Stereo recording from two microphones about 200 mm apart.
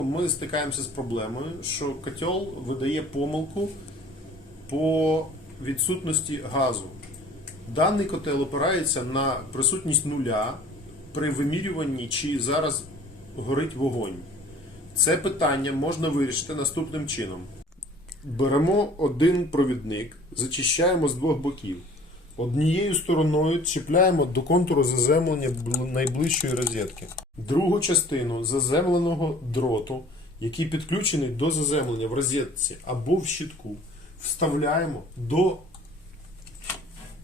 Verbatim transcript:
Ми стикаємося з проблемою, що котел видає помилку по відсутності газу. Даний котел опирається на присутність нуля при вимірюванні, чи зараз горить вогонь. Це питання можна вирішити наступним чином. Беремо один провідник, зачищаємо з двох боків. Однією стороною чіпляємо до контуру заземлення найближчої розетки. Другу частину заземленого дроту, який підключений до заземлення в розетці або в щитку, вставляємо до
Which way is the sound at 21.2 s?
20° left (ahead or behind).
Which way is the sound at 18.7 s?
25° left (ahead or behind).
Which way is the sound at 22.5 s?
30° left (ahead or behind).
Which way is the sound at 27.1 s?
20° left (ahead or behind).